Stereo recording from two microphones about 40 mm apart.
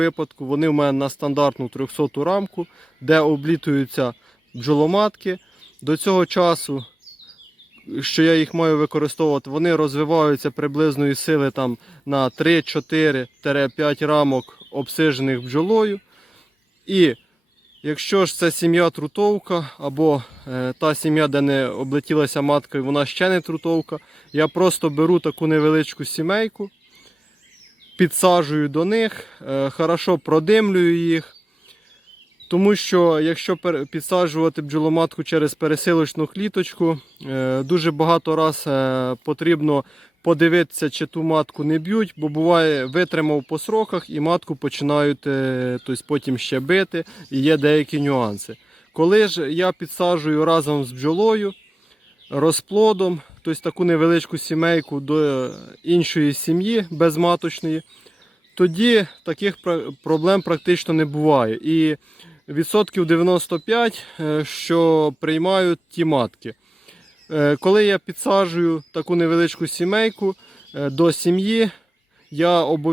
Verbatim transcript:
випадку вони в мене на стандартну трьохсоту рамку, де облітуються бджоломатки. До цього часу, що я їх маю використовувати, вони розвиваються приблизної сили там, на три-чотири-п'ять рамок обсижених бджолою. І якщо ж це сім'я трутовка, або е, та сім'я, де не облетілася матка і вона ще не трутовка, я просто беру таку невеличку сімейку, підсаджую до них, е, хорошо продимлюю їх. Тому що якщо підсаджувати бджоломатку через пересилочну кліточку, е, дуже багато раз е, потрібно подивитися, чи ту матку не б'ють, бо буває витримав по сроках і матку починають е, тобто потім ще бити, і є деякі нюанси. Коли ж я підсаджую разом з бджолою, розплодом, тобто таку невеличку сімейку до іншої сім'ї безматочної, тоді таких проблем практично не буває. І відсотків дев'яносто п'ять, що приймають ті матки. Коли я підсаджую таку невеличку сімейку до сім'ї, я обов'язково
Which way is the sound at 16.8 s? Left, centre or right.
Centre.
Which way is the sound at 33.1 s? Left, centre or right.
Centre.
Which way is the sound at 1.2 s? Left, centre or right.
Left.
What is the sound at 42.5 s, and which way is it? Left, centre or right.
Speech, centre.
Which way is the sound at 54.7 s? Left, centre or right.
Centre.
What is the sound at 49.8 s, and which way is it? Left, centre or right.
Speech, left.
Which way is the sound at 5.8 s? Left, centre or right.
Centre.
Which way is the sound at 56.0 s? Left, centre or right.
Left.